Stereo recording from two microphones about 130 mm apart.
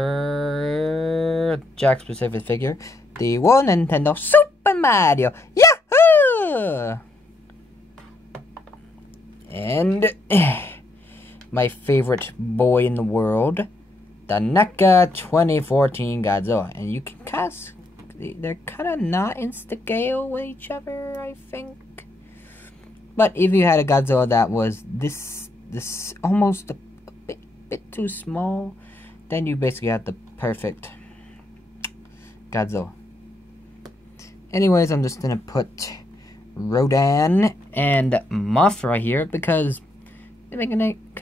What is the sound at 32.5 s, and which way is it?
Speech, 20° left (ahead or behind).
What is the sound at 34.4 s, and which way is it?
Speech, 20° left (ahead or behind).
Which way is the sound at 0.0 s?
5° left (ahead or behind).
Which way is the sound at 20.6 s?
20° left (ahead or behind).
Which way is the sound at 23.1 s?
15° left (ahead or behind).